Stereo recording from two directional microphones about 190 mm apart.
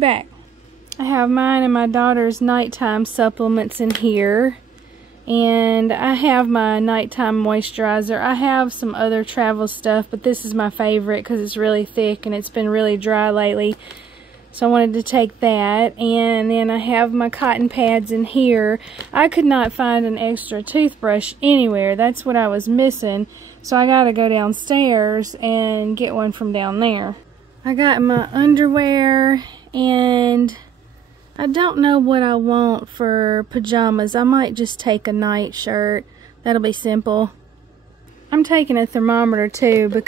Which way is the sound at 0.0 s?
30° right (ahead or behind).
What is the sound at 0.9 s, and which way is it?
Speech, 15° right (ahead or behind).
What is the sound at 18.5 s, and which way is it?
Speech, 10° right (ahead or behind).